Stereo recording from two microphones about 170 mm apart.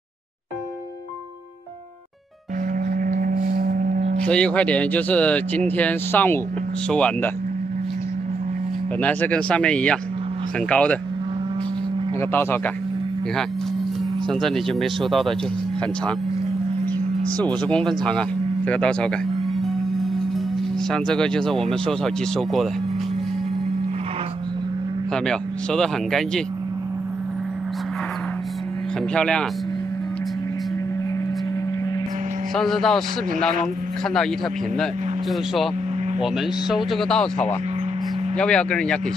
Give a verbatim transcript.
这一块点就是今天上午收完的，本来是跟上面一样很高的那个稻草杆，你看像这里就没收到的就很长，四五十公分长啊，这个稻草杆。像这个就是我们收草机收过的，看到没有，收得很干净，很漂亮啊。上次到视频当中看到一条评论，就是说我们收这个稻草啊，要不要跟人家给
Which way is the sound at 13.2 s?
5° left (ahead or behind).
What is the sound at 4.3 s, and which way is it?
Speech, 5° left (ahead or behind).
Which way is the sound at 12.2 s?
15° left (ahead or behind).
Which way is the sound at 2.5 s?
50° right (ahead or behind).